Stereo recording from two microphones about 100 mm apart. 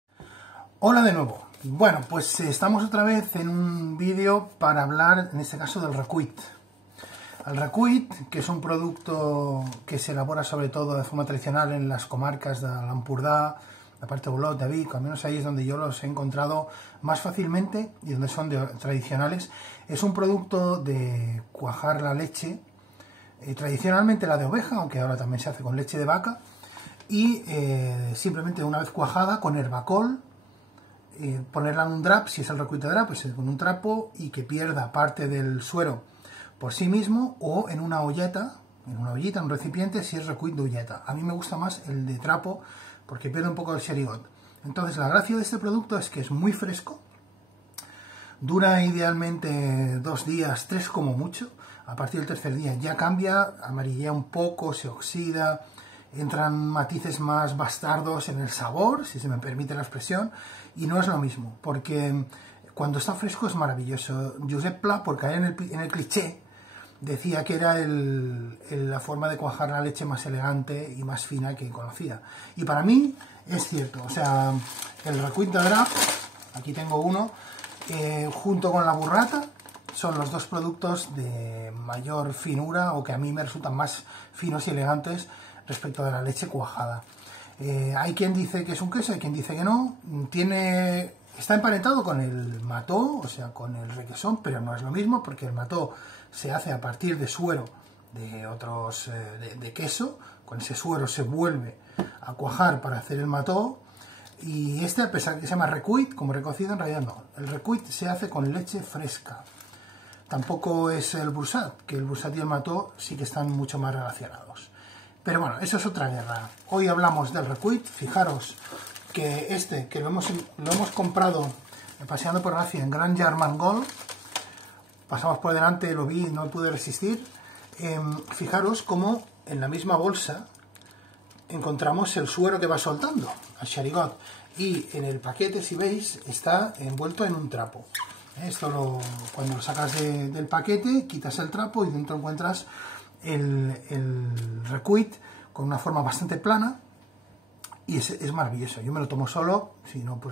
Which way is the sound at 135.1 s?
90° left.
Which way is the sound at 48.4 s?
25° left (ahead or behind).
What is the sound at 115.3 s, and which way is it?
Speech, 25° left (ahead or behind).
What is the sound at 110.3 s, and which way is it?
Speech, 30° left (ahead or behind).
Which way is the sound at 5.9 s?
30° left (ahead or behind).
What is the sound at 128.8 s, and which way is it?
Speech, 60° left (ahead or behind).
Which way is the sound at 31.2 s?
30° left (ahead or behind).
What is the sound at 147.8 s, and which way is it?
Speech, 30° left (ahead or behind).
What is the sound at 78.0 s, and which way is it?
Speech, 30° left (ahead or behind).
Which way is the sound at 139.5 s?
45° left (ahead or behind).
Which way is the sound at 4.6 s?
45° left (ahead or behind).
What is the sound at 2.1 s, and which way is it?
Speech, 35° left (ahead or behind).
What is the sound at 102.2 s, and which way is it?
Speech, 35° left (ahead or behind).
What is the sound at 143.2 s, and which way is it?
Speech, 20° left (ahead or behind).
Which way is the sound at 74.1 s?
30° left (ahead or behind).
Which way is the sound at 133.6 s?
60° left (ahead or behind).